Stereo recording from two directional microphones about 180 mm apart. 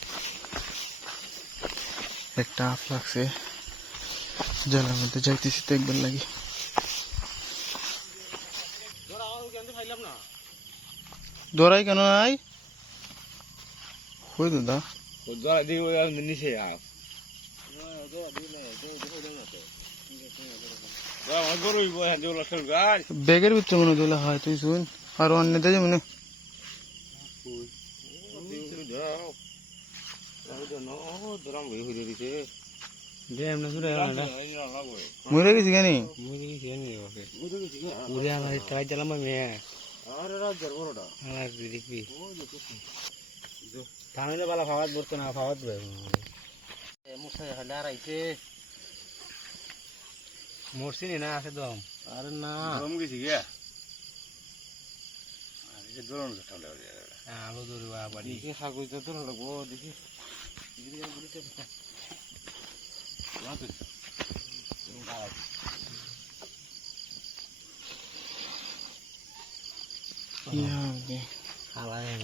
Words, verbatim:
একটা আফ লাগছে, জলের মধ্যে যাইতেছি তো একবার লাগি। দৌড়াই কেন নাই কই দাদা নিচে ব্যাগের ভিতরে মনে দোলা হয় তুই শুন আর অন্য দেয় মনে মরে গেছি কেন ট্রাই চালাম মেয়ে থামিলে বালা ফাওয়াত বলতো না ফাওয়াত মশাই হলে আর আইছে মরছি না আছে দম আরে না দম গেছি গিয়া আর এই দরন ঠান্ডা হয়ে যাবে আলো দরবা বাড়ি কি খাগই তো দরন লাগবো দেখি গিরিয়া বলিতে লাতে ইয়া ওকে হালা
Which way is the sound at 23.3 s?
35° left (ahead or behind).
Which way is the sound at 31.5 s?
45° left (ahead or behind).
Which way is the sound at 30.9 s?
25° left (ahead or behind).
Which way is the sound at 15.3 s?
55° left (ahead or behind).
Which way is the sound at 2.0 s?
5° left (ahead or behind).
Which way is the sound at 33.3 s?
30° left (ahead or behind).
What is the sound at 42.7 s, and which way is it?
Cricket, 30° left (ahead or behind).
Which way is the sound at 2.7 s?
Centre (ahead or behind).